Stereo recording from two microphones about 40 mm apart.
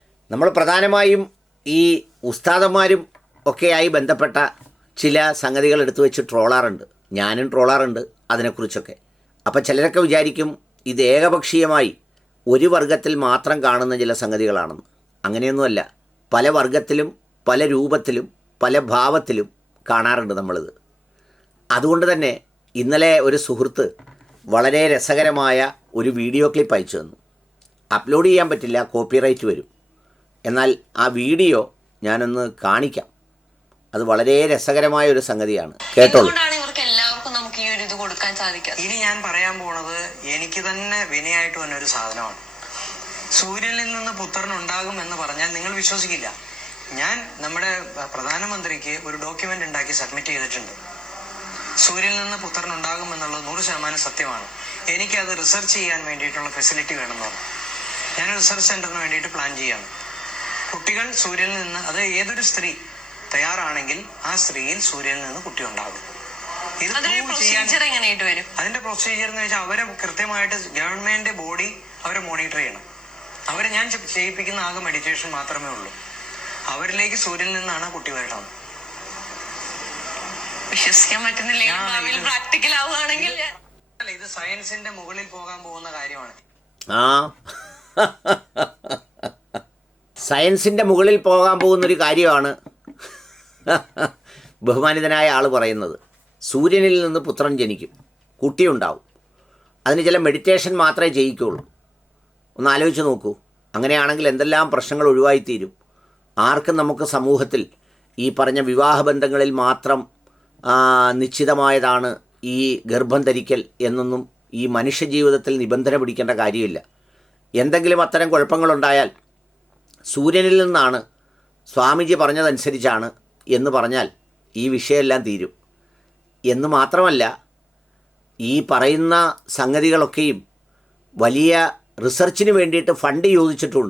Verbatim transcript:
നമ്മൾ പ്രധാനമായും ഈ ഉസ്താദന്മാരും ഒക്കെയായി ബന്ധപ്പെട്ട ചില സംഗതികൾ എടുത്തു വെച്ച് ട്രോളാറുണ്ട്. ഞാനും ട്രോളാറുണ്ട് അതിനെക്കുറിച്ചൊക്കെ. അപ്പോൾ ചിലരൊക്കെ വിചാരിക്കും ഇത് ഏകപക്ഷീയമായി ഒരു വർഗത്തിൽ മാത്രം കാണുന്ന ചില സംഗതികളാണെന്ന്. അങ്ങനെയൊന്നുമല്ല. പല വർഗത്തിലും പല രൂപത്തിലും പല ഭാവത്തിലും കാണാറുണ്ട് നമ്മളിത്. അതുകൊണ്ട് തന്നെ ഇന്നലെ ഒരു സുഹൃത്ത് വളരെ രസകരമായ ഒരു വീഡിയോ ക്ലിപ്പ് അയച്ചു തന്നു. അപ്ലോഡ് ചെയ്യാൻ പറ്റില്ല, കോപ്പിറൈറ്റ് വരും. എന്നാൽ ആ വീഡിയോ ഞാനൊന്ന് കാണിക്കാം. അത് വളരെ രസകരമായ ഒരു സംഗതിയാണ്, കേട്ടോളൂ. ഇവർക്ക് എല്ലാവർക്കും നമുക്ക് ഈ ഒരു ഇത് കൊടുക്കാൻ സാധിക്കും. ഇനി ഞാൻ പറയാൻ പോണത് എനിക്ക് തന്നെ വിനയായിട്ട് വന്ന ഒരു സാധനമാണ്. സൂര്യനിൽ നിന്ന് പുത്രൻ ഉണ്ടാകും എന്ന് പറഞ്ഞാൽ നിങ്ങൾ വിശ്വസിക്കില്ല. ഞാൻ നമ്മുടെ പ്രധാനമന്ത്രിക്ക് ഒരു ഡോക്യുമെന്റ് ഉണ്ടാക്കി സബ്മിറ്റ് ചെയ്തിട്ടുണ്ട്. സൂര്യനിൽ നിന്ന് പുത്രൻ ഉണ്ടാകും എന്നുള്ളത് നൂറ് ശതമാനം സത്യമാണ്. എനിക്കത് റിസർച്ച് ചെയ്യാൻ വേണ്ടിയിട്ടുള്ള ഫെസിലിറ്റി വേണമെന്ന് പറഞ്ഞു. ഞാൻ റിസർച്ച് സെന്ററിന് വേണ്ടിയിട്ട് പ്ലാൻ ചെയ്യാണ്. കുട്ടികൾ സൂര്യനിൽ നിന്ന്, അത് ഏതൊരു സ്ത്രീ തയ്യാറാണെങ്കിൽ ആ സ്ത്രീയിൽ സൂര്യനിൽ നിന്ന് കുട്ടി ഉണ്ടാകും. ഇത് അതിന്റെ പ്രൊസീജിയർ എന്ന് വെച്ചാൽ അവരെ കൃത്യമായിട്ട് ഗവൺമെന്റ് ബോഡി അവരെ മോണിറ്റർ ചെയ്യണം. അവരെ ഞാൻ ചെയ്യിപ്പിക്കുന്ന ആകെ മെഡിറ്റേഷൻ മാത്രമേ ഉള്ളൂ. അവരിലേക്ക് സൂര്യനിൽ നിന്നാണ് കുട്ടി വരണം. വിശ്വസിക്കാൻ പറ്റുന്നില്ല. ഇത് സയൻസിന്റെ മുകളിൽ പോകാൻ പോകുന്ന കാര്യമാണ്. ആ സയൻസിന്റെ മുകളിൽ പോകാൻ പോകുന്നൊരു കാര്യമാണ് ബഹുമാനിതനായ ആൾ പറയുന്നത്. സൂര്യനിൽ നിന്ന് പുത്രൻ ജനിക്കും, കുട്ടിയുണ്ടാവും. അതിന് ചില മെഡിറ്റേഷൻ മാത്രമേ ചെയ്യിക്കുള്ളൂ. ഒന്ന് ആലോചിച്ച് നോക്കൂ. അങ്ങനെയാണെങ്കിൽ എന്തെല്ലാം പ്രശ്നങ്ങൾ ഒഴിവായിത്തീരും. ആർക്കും നമുക്ക് സമൂഹത്തിൽ ഈ പറഞ്ഞ വിവാഹബന്ധങ്ങളിൽ മാത്രം നിശ്ചിതമായതാണ് ഈ ഗർഭം ധരിക്കൽ എന്നൊന്നും ഈ മനുഷ്യജീവിതത്തിൽ നിബന്ധന പിടിക്കേണ്ട കാര്യമില്ല. എന്തെങ്കിലും അത്തരം കുഴപ്പങ്ങളുണ്ടായാൽ സൂര്യനിൽ നിന്നാണ്, സ്വാമിജി പറഞ്ഞതനുസരിച്ചാണ് എന്ന് പറഞ്ഞാൽ ഈ വിഷയമെല്ലാം തീരും. എന്ന് മാത്രമല്ല, ഈ പറയുന്ന സംഗതികളൊക്കെയും വലിയ റിസർച്ചിന് വേണ്ടിയിട്ട് ഫണ്ട് ചോദിച്ചിട്ടുണ്ട്.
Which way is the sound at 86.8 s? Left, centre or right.
Centre.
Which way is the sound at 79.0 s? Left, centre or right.
Centre.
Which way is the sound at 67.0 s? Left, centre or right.
Centre.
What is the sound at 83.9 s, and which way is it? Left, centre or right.
A woman's voice, centre.